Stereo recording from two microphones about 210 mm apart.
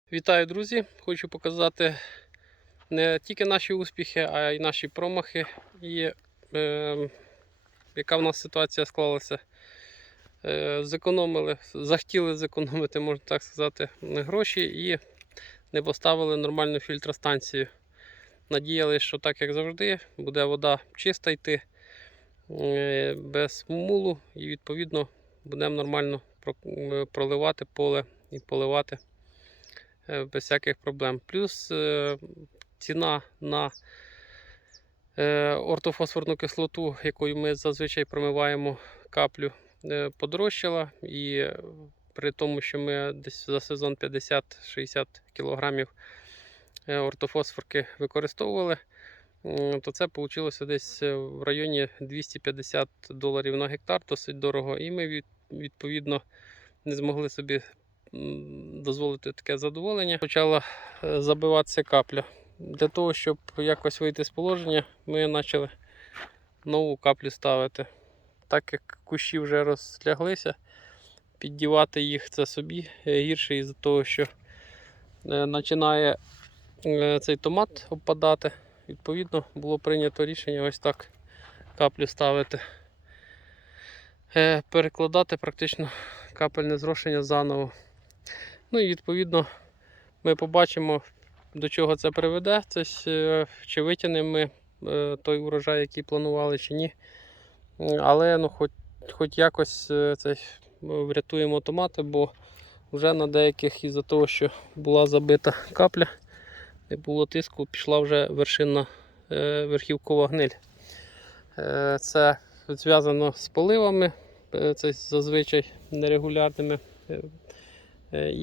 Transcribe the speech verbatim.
Вітаю, друзі! Хочу показати не тільки наші успіхи, а й наші промахи. І, е, яка в нас ситуація склалася. Е, зекономили, захотіли зекономити, можна так сказати, гроші і не поставили нормальну фільтростанцію. Надіялися, що так як завжди, буде вода чиста йти, е, без мулу, і відповідно будемо нормально проливати поле і поливати без всяких проблем. Плюс е, ціна на е, ортофосфорну кислоту, якою ми зазвичай промиваємо каплю, е, подорожчала. І при тому, що ми десь за сезон п'ятдесят-шістдесят кілограмів ортофосфорки використовували, е, то це вийшло десь в районі двісті п'ятдесят доларів на гектар, досить дорого. І ми від, відповідно не змогли собі дозволити таке задоволення. Почала забиватися капля. Для того, щоб якось вийти з положення, ми почали нову каплю ставити. Так як кущі вже розляглися, піддівати їх це собі гірше із-за того, що починає цей томат обпадати. Відповідно, було прийнято рішення ось так каплю ставити. Перекладати практично капельне зрошення заново. Ну і відповідно ми побачимо, до чого це приведе, це, чи витягнемо ми той урожай, який планували, чи ні. Але ну, хоч, хоч якось це, врятуємо томати, бо вже на деяких із-за того, що була забита капля, не було тиску, пішла вже вершинна верхівкова гниль. Це зв'язано з поливами, це зазвичай нерегулярними. І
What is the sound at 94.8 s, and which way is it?
Speech, 5° left (ahead or behind).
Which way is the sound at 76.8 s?
5° left (ahead or behind).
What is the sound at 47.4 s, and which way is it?
Speech, 10° left (ahead or behind).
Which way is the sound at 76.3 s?
20° left (ahead or behind).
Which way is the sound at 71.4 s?
10° left (ahead or behind).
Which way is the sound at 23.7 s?
10° left (ahead or behind).